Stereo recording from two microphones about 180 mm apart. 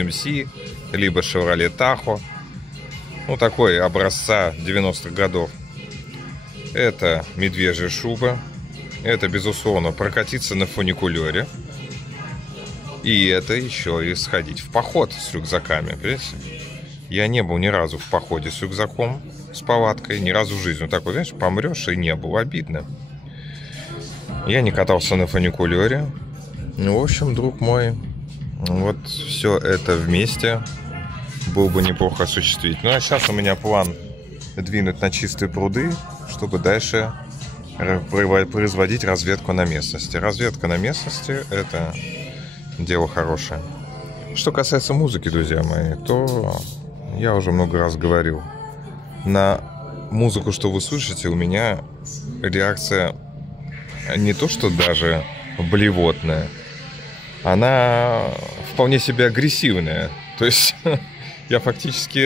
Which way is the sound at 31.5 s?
20° right (ahead or behind).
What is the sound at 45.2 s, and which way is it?
Speech, 35° left (ahead or behind).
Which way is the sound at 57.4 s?
10° left (ahead or behind).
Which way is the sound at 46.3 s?
25° left (ahead or behind).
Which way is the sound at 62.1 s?
5° left (ahead or behind).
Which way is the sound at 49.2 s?
5° left (ahead or behind).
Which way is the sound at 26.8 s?
25° left (ahead or behind).